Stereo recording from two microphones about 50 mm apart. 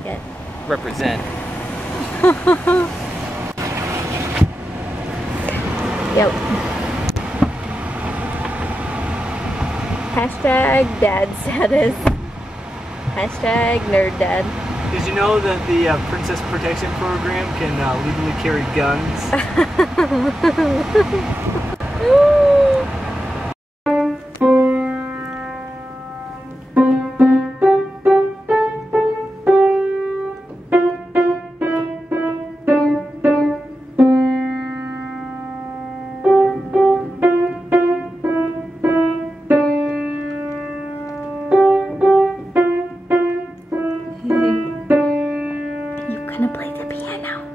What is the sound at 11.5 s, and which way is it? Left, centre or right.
Speech, left.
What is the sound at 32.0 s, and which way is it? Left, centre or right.
Music, right.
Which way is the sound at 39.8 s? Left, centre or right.
Centre.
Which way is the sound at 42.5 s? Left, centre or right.
Right.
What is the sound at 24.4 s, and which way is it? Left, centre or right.
Music, right.